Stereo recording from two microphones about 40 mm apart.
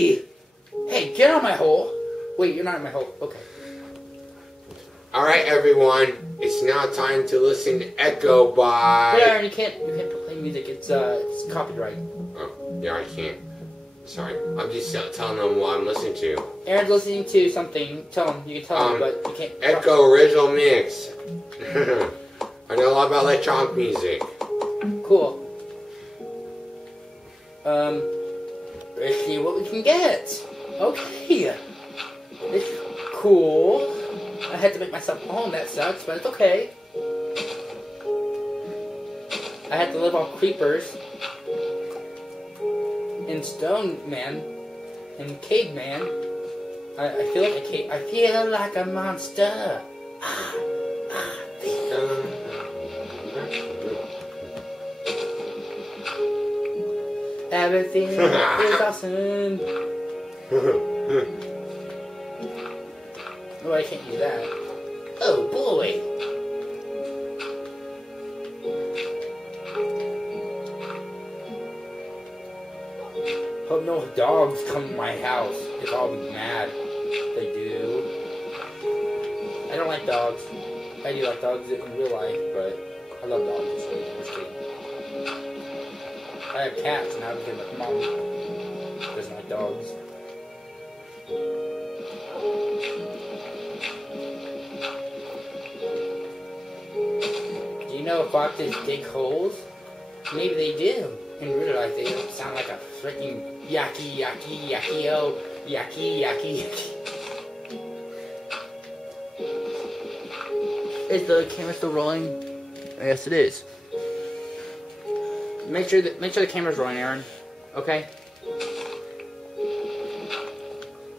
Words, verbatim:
Hey, get on my hole. Wait, you're not in my hole. Okay. Alright, everyone. It's now time to listen to Echo by... Yeah, you can't, you can't play music. It's, uh, it's copyright. Oh, yeah, I can't. Sorry. I'm just telling them what I'm listening to. Aaron's listening to something. Tell him. You can tell um, him, but you can't... Echo Original Mix. I know a lot about electronic music. Cool. Um, let's see what we can get. Okay. This is cool. I had to make myself home, that sucks, but it's okay. I had to live off creepers. And Stone Man. And Caveman. I, I feel like a cave. I feel like a monster. Ah, ah, feel. Everything is awesome. Oh, I can't use that. Oh boy. Hope no dogs come to my house. If I'll be mad. They do. I don't like dogs. I do like dogs in real life, but I love dogs. So I'm just kidding. I have cats, and I was like, Mom doesn't like dogs. Do you know if foxes dig holes? Maybe they do. In real life, they don't sound like a freaking yucky, yucky, yucky, oh, yucky, yucky, yucky. Is the camera still rolling? Yes, it is. Make sure that make sure the camera's rolling, Aaron. Okay.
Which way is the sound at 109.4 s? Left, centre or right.
Centre.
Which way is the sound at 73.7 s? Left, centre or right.
Centre.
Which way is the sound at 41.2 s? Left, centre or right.
Centre.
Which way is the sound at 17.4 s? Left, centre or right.
Centre.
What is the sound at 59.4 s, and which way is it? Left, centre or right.
Music, centre.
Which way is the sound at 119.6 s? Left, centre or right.
Centre.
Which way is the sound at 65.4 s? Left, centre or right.
Centre.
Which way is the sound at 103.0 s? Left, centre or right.
Centre.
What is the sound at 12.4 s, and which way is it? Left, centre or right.
Speech, centre.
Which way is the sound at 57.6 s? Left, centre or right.
Centre.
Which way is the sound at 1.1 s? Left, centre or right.
Centre.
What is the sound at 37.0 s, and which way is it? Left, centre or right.
Music, centre.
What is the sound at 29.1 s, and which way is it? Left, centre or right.
Speech, centre.